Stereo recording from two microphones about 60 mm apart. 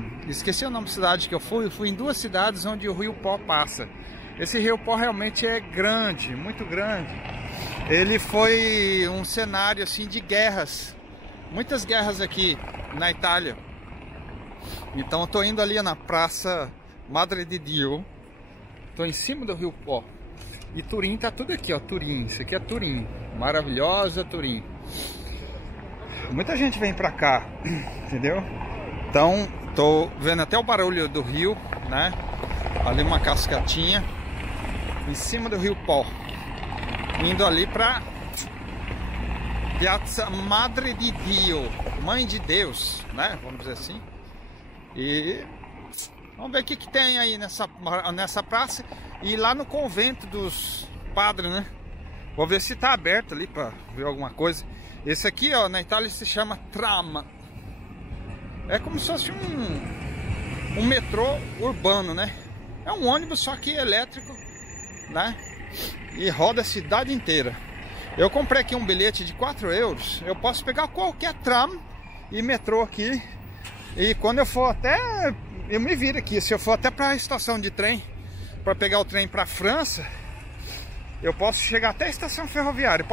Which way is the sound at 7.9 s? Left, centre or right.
Left.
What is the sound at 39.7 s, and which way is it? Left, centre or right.
Speech, left.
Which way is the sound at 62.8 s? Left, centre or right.
Left.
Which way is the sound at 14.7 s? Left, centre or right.
Left.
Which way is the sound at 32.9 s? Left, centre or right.
Left.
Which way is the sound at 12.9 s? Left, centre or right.
Left.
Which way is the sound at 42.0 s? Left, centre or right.
Left.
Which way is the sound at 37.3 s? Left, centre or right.
Left.